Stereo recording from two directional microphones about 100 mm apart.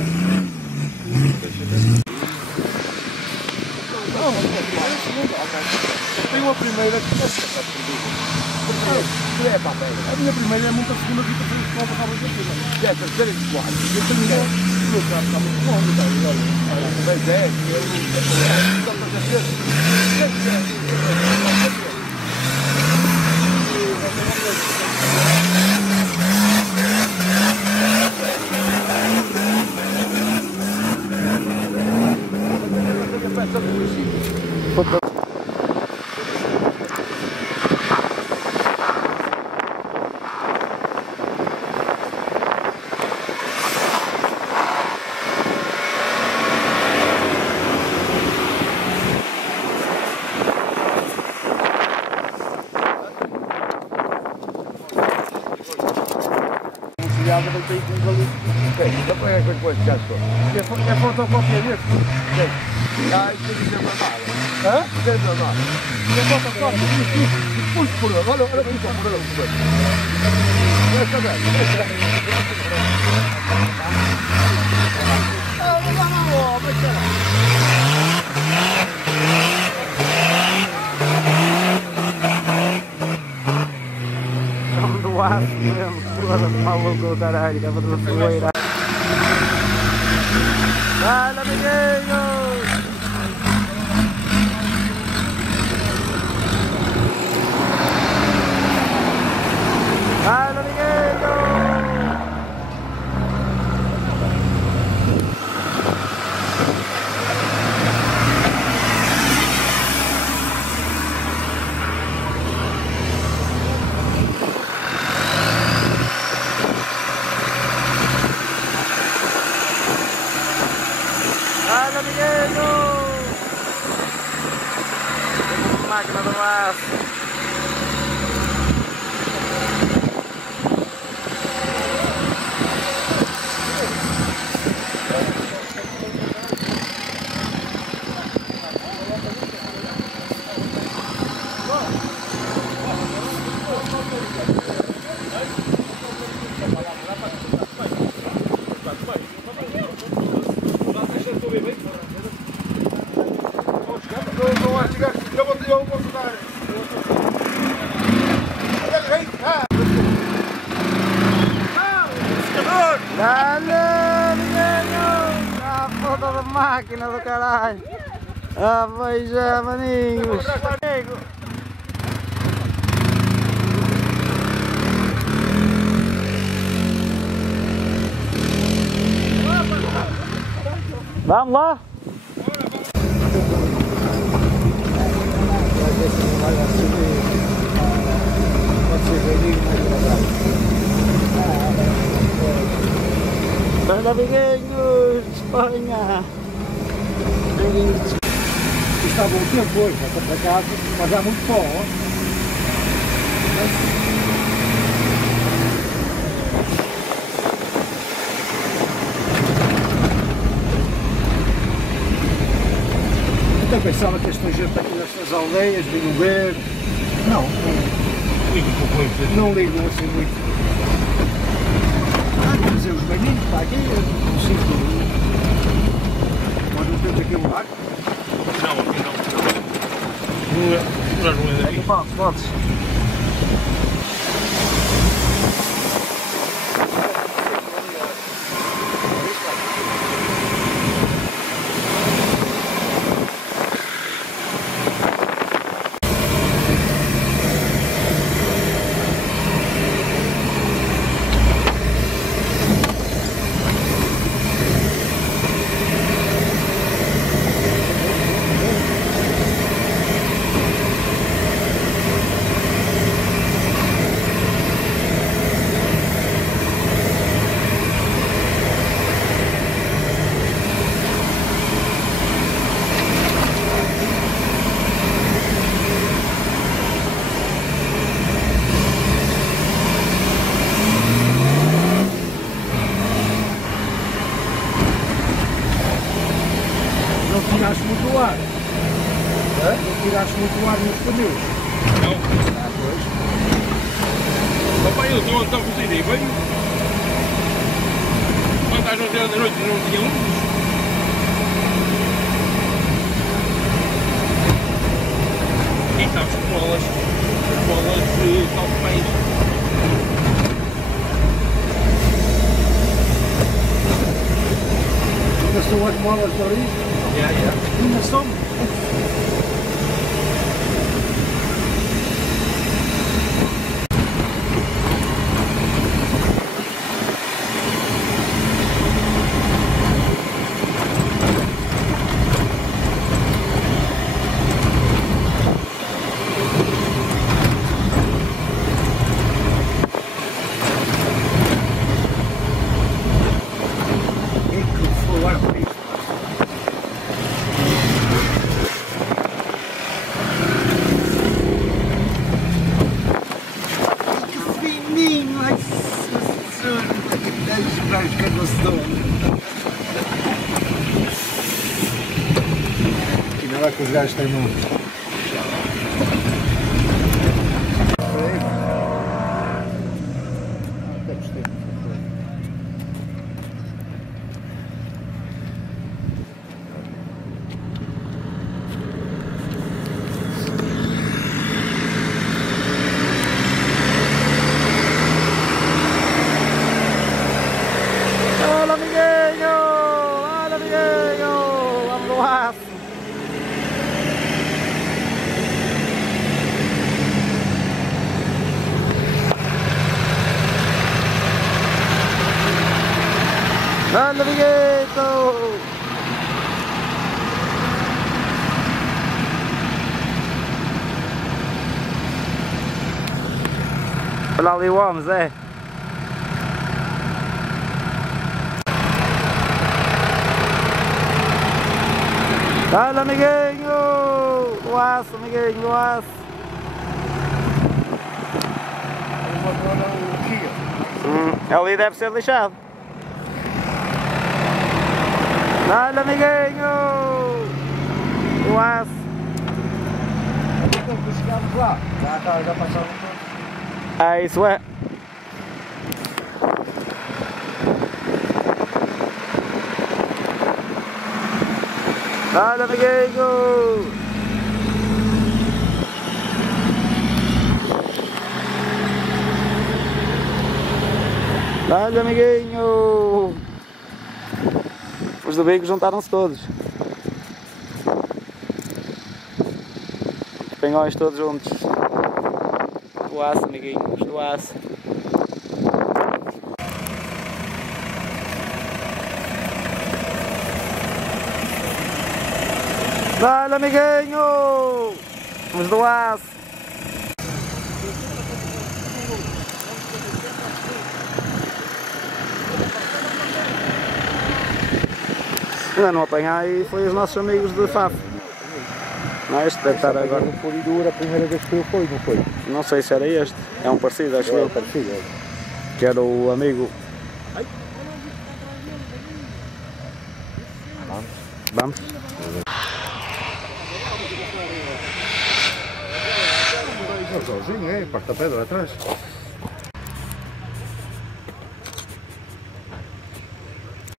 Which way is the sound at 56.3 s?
45° left (ahead or behind).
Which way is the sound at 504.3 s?
15° left (ahead or behind).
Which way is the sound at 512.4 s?
5° left (ahead or behind).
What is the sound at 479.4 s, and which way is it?
Vehicle, 5° left (ahead or behind).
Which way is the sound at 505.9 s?
10° right (ahead or behind).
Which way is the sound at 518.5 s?
50° left (ahead or behind).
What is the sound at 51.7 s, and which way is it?
Wind noise, 30° right (ahead or behind).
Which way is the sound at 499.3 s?
15° right (ahead or behind).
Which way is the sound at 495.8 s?
10° right (ahead or behind).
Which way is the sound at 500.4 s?
20° left (ahead or behind).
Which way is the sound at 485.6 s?
10° right (ahead or behind).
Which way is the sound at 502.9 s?
15° right (ahead or behind).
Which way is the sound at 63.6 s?
5° left (ahead or behind).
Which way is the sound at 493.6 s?
60° left (ahead or behind).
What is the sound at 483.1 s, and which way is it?
Speech, 20° right (ahead or behind).